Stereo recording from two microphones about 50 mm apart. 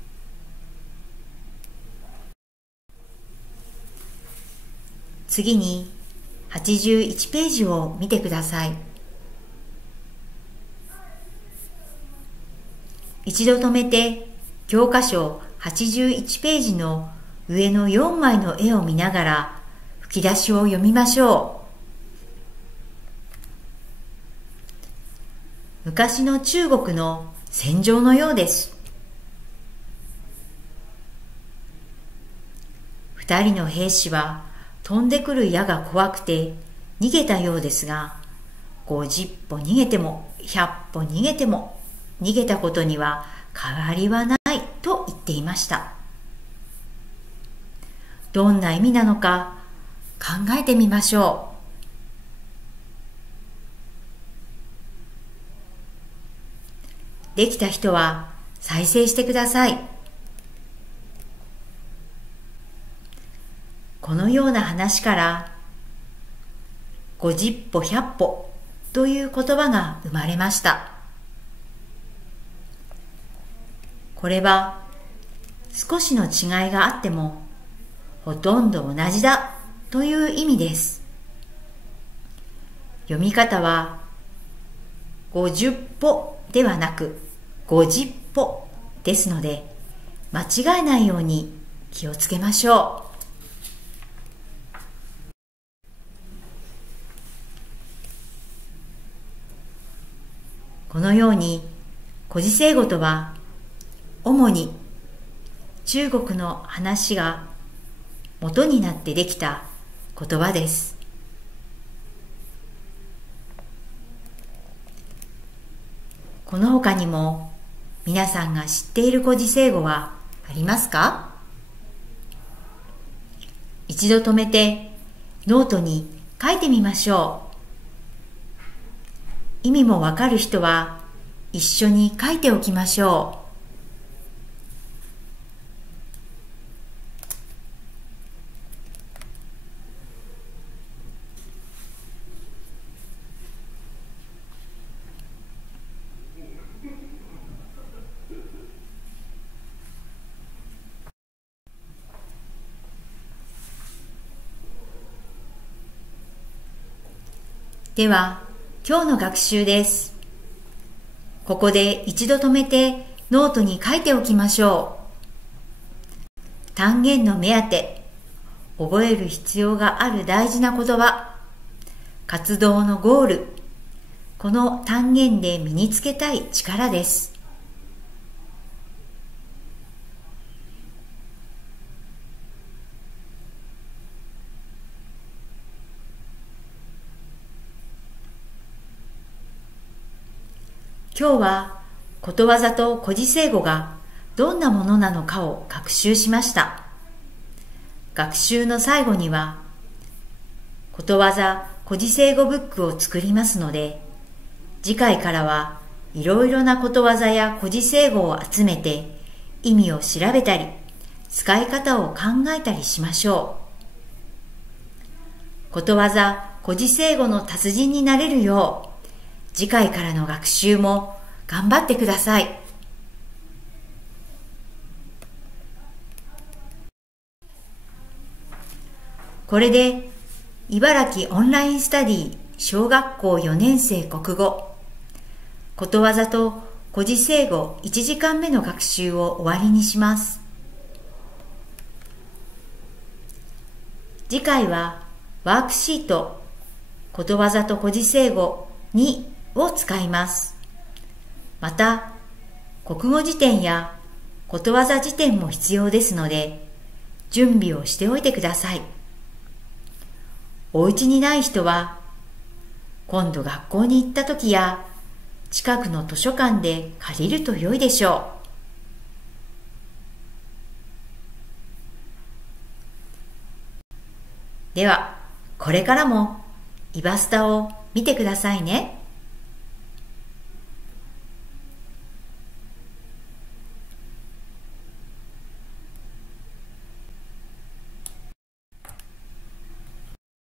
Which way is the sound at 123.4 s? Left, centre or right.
Centre.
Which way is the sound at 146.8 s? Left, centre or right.
Right.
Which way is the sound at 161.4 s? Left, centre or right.
Centre.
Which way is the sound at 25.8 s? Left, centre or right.
Centre.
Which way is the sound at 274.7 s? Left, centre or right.
Centre.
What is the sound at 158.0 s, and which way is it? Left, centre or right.
A woman's voice, centre.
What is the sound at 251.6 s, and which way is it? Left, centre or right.
A woman's voice, centre.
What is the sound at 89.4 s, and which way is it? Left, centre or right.
A man's voice, centre.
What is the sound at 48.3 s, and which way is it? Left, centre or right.
Speech, centre.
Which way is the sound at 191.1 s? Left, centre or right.
Centre.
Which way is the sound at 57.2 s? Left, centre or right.
Centre.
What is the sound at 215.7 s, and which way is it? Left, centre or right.
A woman's voice, centre.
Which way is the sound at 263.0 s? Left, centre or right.
Centre.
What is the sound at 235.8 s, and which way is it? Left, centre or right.
A woman's voice, centre.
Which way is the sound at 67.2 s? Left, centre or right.
Centre.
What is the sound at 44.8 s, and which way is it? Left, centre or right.
A woman's voice, centre.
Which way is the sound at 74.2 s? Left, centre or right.
Centre.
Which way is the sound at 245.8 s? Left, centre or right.
Centre.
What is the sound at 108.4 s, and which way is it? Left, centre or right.
A woman's voice, centre.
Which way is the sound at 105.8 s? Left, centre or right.
Centre.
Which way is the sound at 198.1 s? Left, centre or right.
Centre.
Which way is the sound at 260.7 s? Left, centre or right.
Centre.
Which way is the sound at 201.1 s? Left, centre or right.
Centre.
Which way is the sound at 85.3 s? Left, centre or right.
Centre.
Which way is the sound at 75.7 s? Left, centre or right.
Centre.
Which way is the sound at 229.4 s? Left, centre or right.
Centre.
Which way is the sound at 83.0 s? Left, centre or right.
Centre.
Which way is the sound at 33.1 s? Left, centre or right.
Centre.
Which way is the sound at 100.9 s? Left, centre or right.
Centre.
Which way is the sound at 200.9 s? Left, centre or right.
Right.